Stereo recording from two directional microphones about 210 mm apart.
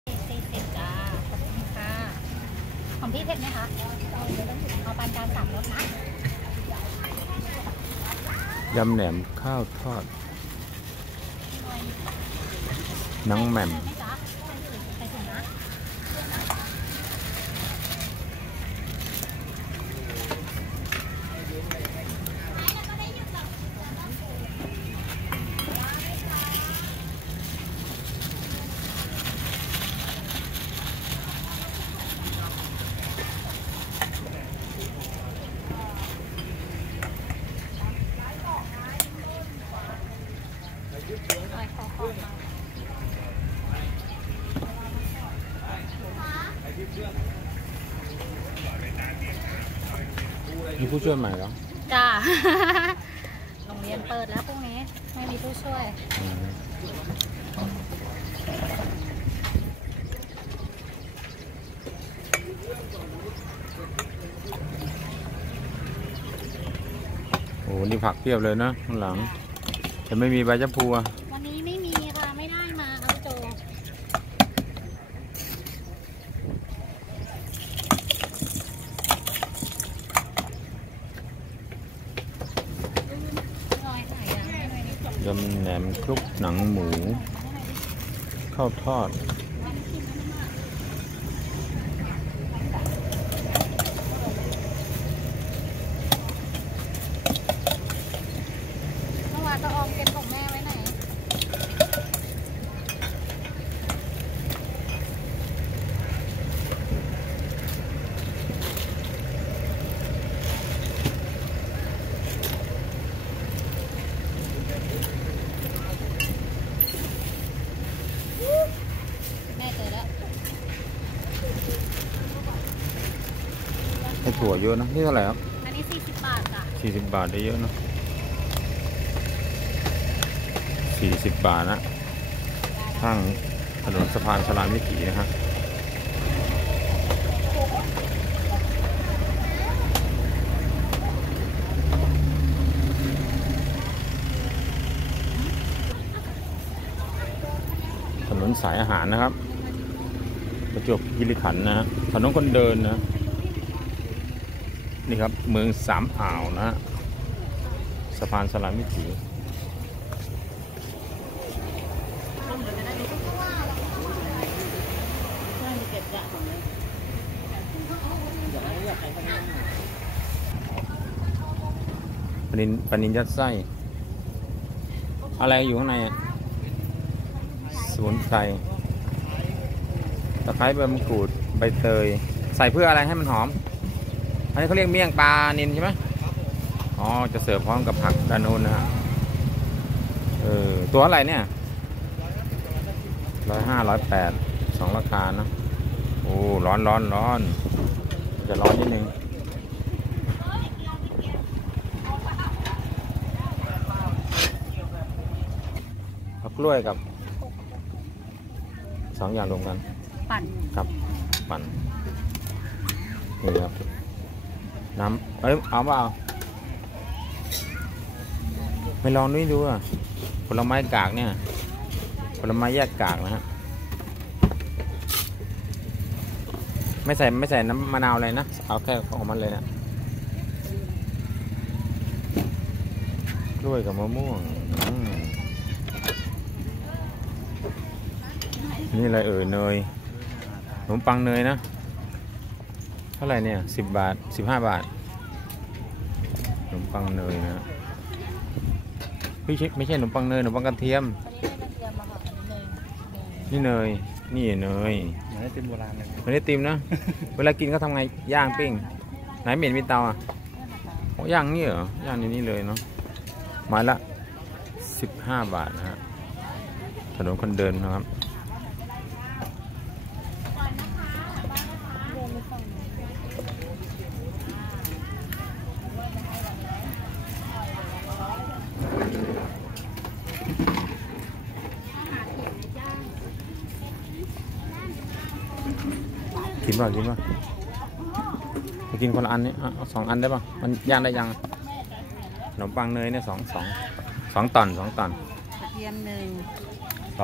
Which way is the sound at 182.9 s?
10° left (ahead or behind).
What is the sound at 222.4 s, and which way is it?
Speech, 10° left (ahead or behind).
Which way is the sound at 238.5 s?
15° left (ahead or behind).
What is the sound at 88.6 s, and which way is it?
Speech, 5° right (ahead or behind).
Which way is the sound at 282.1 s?
45° left (ahead or behind).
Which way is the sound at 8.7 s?
15° left (ahead or behind).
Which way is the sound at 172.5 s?
10° left (ahead or behind).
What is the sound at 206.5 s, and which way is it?
Speech, 15° left (ahead or behind).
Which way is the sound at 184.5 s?
10° left (ahead or behind).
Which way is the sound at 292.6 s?
15° left (ahead or behind).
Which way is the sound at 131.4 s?
20° left (ahead or behind).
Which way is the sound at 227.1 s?
10° left (ahead or behind).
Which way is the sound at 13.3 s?
Centre (ahead or behind).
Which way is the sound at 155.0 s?
10° left (ahead or behind).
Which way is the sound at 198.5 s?
15° left (ahead or behind).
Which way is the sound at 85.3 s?
Centre (ahead or behind).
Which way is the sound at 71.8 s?
25° left (ahead or behind).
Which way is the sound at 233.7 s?
5° left (ahead or behind).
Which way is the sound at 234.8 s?
5° left (ahead or behind).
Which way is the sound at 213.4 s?
15° left (ahead or behind).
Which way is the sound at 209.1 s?
15° left (ahead or behind).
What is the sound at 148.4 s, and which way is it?
Speech, 20° left (ahead or behind).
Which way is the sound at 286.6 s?
15° left (ahead or behind).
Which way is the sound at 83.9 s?
35° left (ahead or behind).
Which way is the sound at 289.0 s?
15° left (ahead or behind).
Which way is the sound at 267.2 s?
5° left (ahead or behind).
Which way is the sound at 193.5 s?
15° left (ahead or behind).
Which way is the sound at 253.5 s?
5° left (ahead or behind).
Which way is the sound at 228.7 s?
20° left (ahead or behind).